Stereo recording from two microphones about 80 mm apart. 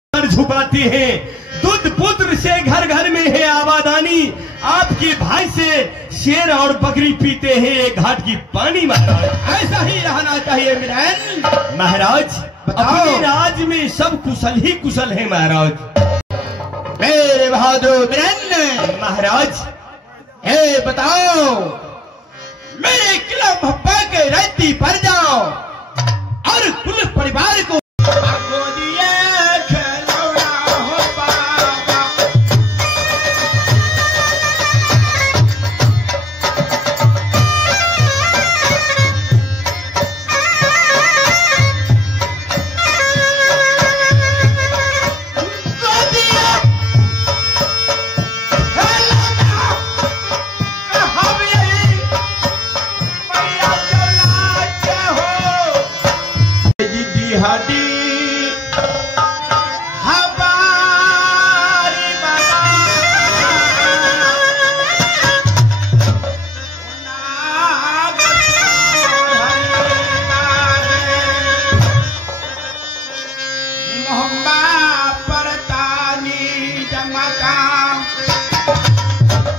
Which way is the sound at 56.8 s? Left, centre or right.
Right.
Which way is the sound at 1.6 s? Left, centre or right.
Centre.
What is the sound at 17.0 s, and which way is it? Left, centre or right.
A man's voice, centre.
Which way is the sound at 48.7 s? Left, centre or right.
Centre.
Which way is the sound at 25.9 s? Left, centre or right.
Centre.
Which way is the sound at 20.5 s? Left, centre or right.
Centre.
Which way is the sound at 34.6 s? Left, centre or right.
Centre.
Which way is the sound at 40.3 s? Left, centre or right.
Centre.